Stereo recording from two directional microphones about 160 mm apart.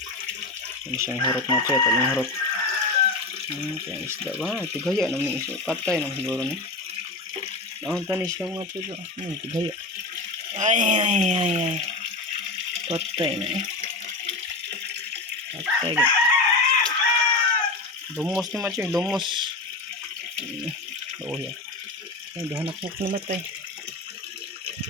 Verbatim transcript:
Ano siyang hurot mga chay. Taling hurot. Hmm, kaya isda ba? Tigaya naman yung isda. Patay naman siguro na. Naon tanis yung mga chay. Hmm, tigaya. Ay, ay, ay, ay. Patay na eh. Patay ka. Lumos ni mga chay. Lumos. Oo yan. Ay, dahan ako namatay.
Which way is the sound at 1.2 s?
25° left (ahead or behind).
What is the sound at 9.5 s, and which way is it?
Speech, 25° right (ahead or behind).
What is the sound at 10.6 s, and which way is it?
Speech, 50° right (ahead or behind).